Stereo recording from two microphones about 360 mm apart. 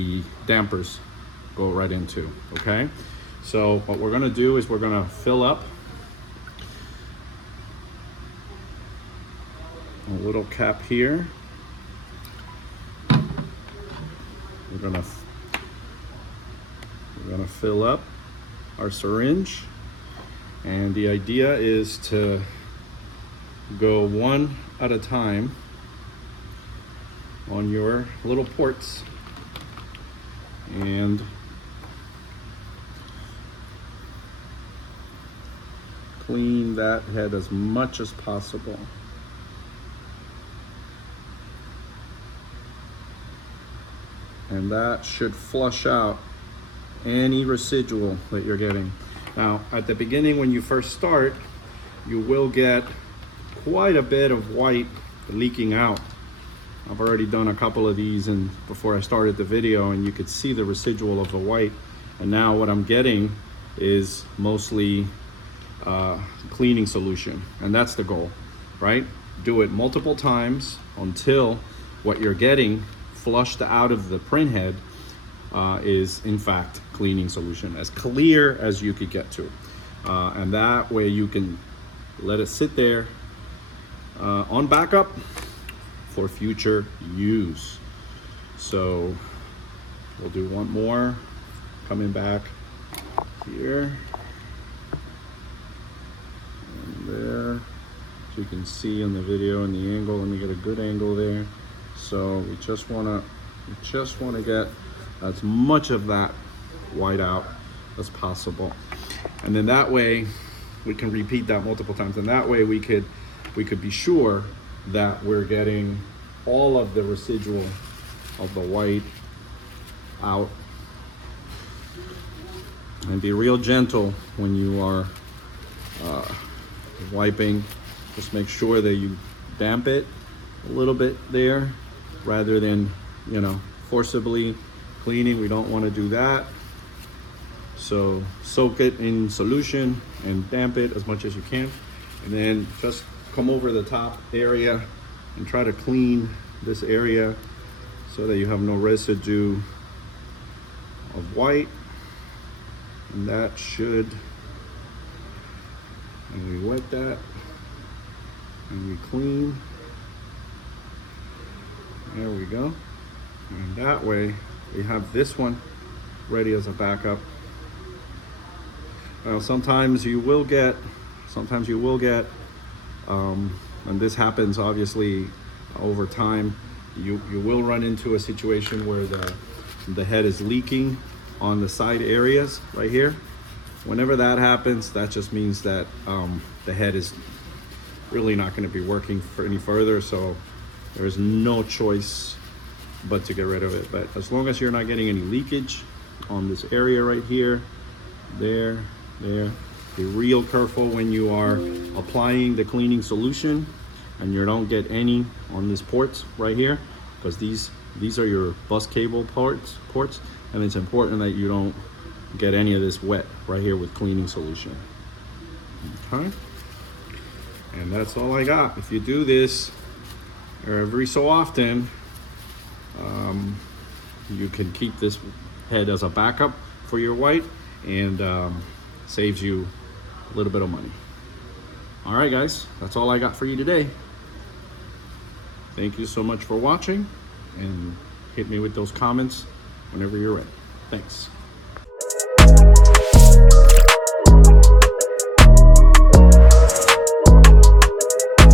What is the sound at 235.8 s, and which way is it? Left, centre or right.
Speech, centre.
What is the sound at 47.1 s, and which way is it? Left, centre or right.
Speech, centre.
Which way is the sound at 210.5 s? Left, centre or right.
Centre.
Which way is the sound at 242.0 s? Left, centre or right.
Centre.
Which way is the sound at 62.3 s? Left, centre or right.
Centre.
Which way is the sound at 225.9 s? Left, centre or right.
Centre.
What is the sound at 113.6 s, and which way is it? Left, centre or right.
Speech, left.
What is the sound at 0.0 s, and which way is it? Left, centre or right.
Speech, centre.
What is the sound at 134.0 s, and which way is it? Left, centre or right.
Speech, centre.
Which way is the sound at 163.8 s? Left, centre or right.
Left.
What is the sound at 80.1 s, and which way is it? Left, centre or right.
Speech, centre.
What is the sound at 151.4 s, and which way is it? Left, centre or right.
Speech, left.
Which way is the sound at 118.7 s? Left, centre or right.
Centre.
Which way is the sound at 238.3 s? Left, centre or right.
Centre.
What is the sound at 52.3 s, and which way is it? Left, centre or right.
Speech, left.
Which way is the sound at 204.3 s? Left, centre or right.
Centre.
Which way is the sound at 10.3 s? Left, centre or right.
Centre.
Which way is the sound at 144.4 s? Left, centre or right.
Left.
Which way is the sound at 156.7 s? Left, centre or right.
Left.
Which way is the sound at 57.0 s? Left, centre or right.
Left.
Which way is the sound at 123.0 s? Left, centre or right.
Centre.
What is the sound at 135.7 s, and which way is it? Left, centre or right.
Speech, centre.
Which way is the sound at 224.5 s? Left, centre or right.
Centre.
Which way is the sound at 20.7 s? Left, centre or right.
Centre.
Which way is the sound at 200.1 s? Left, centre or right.
Centre.